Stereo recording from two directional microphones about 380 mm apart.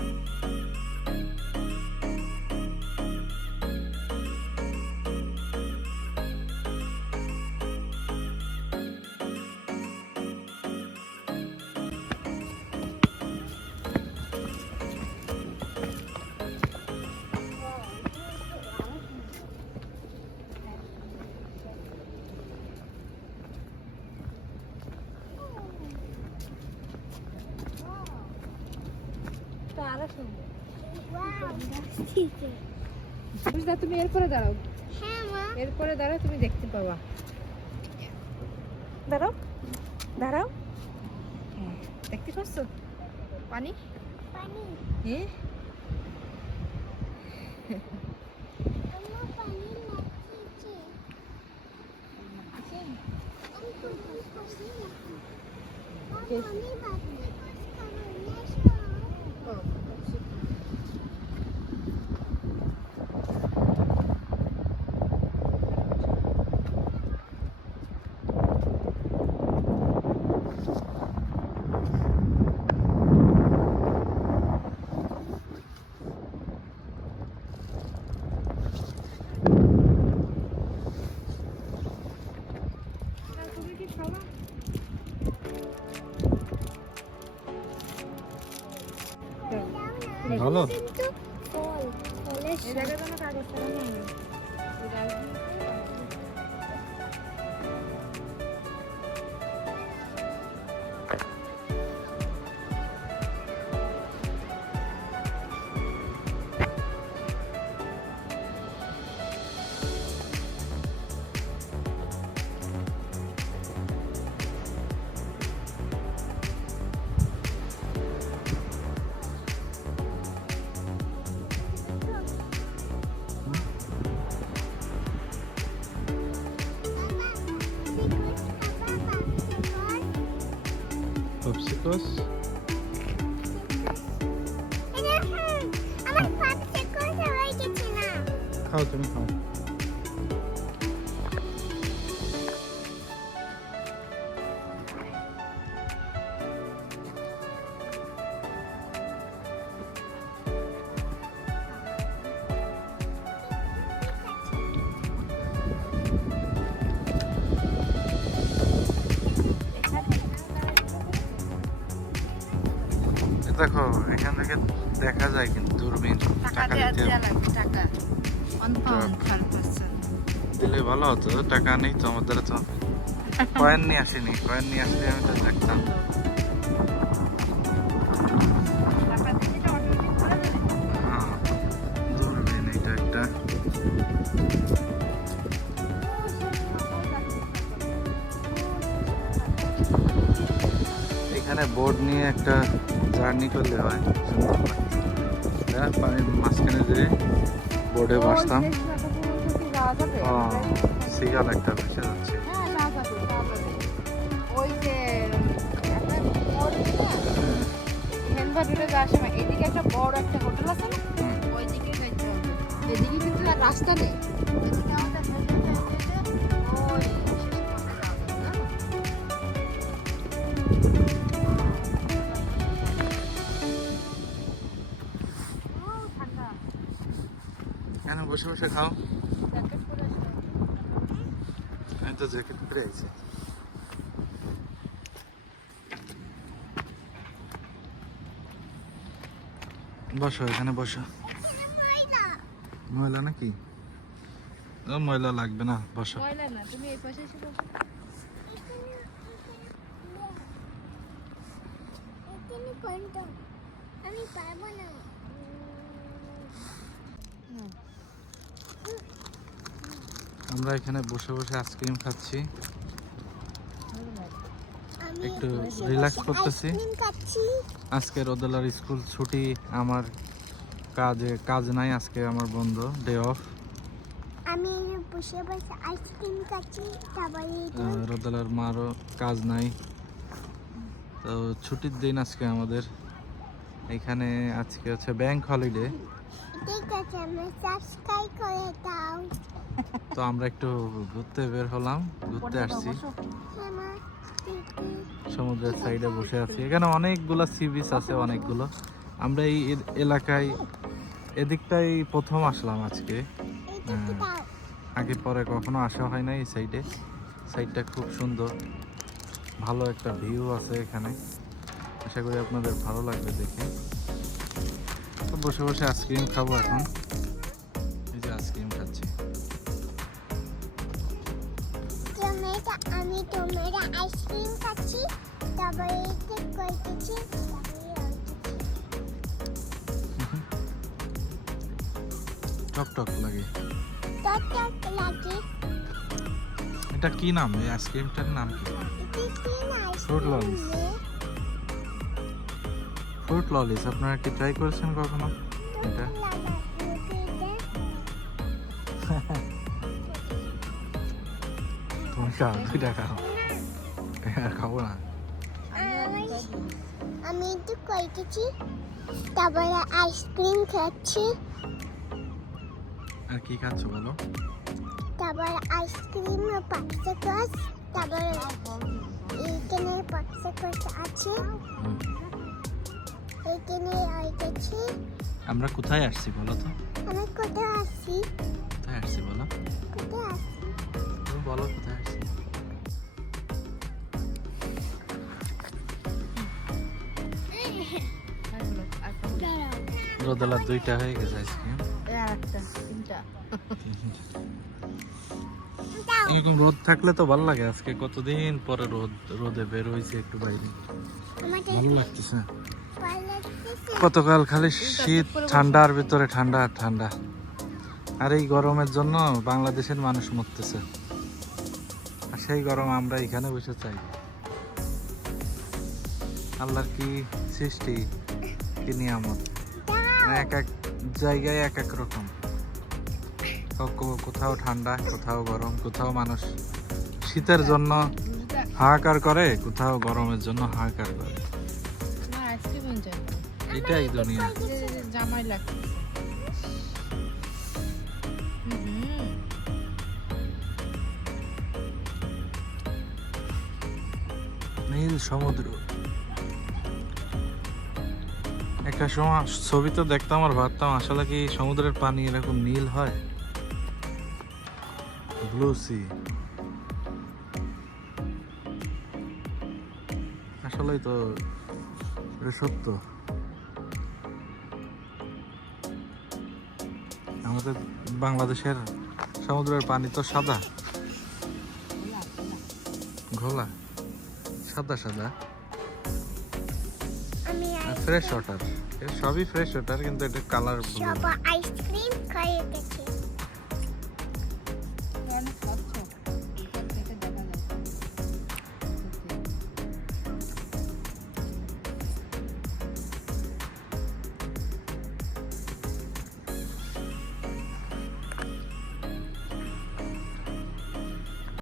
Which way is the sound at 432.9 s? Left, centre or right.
Centre.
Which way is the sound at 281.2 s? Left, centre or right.
Centre.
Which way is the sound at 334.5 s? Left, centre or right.
Centre.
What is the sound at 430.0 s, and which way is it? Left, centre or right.
Speech, centre.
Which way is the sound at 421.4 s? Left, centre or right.
Centre.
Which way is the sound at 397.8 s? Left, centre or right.
Centre.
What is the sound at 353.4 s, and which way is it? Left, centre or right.
Music, right.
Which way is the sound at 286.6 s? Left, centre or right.
Centre.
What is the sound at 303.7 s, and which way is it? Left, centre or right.
A child's voice, centre.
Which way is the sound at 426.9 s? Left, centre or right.
Centre.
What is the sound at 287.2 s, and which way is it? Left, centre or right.
A child's voice, centre.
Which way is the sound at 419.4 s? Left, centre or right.
Centre.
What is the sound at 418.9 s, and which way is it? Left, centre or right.
Speech, centre.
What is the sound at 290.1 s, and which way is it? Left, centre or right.
A child's voice, centre.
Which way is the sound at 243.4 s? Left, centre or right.
Centre.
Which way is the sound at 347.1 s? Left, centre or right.
Right.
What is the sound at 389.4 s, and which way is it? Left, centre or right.
Music, centre.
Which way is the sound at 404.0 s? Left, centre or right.
Centre.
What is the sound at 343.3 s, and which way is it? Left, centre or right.
Speech, centre.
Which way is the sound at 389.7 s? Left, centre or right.
Centre.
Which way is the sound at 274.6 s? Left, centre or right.
Centre.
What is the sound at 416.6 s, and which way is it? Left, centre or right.
Speech, centre.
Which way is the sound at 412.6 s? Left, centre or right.
Centre.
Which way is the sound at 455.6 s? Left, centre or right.
Centre.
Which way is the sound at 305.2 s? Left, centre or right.
Centre.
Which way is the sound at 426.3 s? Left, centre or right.
Centre.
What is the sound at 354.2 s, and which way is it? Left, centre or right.
Speech, centre.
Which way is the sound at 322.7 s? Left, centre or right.
Centre.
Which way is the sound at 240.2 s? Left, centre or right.
Centre.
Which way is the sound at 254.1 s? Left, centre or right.
Centre.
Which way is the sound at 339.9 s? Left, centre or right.
Centre.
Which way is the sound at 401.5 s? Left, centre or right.
Right.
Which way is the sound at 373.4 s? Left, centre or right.
Centre.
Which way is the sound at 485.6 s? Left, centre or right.
Centre.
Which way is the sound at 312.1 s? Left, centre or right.
Centre.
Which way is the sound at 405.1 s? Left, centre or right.
Left.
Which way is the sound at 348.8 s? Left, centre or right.
Centre.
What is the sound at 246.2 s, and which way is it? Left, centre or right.
Speech, centre.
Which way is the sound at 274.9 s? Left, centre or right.
Centre.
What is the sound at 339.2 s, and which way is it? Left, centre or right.
Music, centre.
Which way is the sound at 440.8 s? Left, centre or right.
Centre.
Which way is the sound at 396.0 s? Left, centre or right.
Centre.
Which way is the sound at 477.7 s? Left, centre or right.
Centre.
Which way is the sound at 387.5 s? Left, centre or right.
Centre.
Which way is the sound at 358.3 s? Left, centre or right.
Centre.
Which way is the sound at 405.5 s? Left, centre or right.
Centre.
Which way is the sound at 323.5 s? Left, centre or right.
Centre.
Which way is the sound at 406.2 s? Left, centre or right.
Centre.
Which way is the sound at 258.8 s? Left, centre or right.
Centre.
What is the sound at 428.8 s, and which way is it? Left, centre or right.
Speech, centre.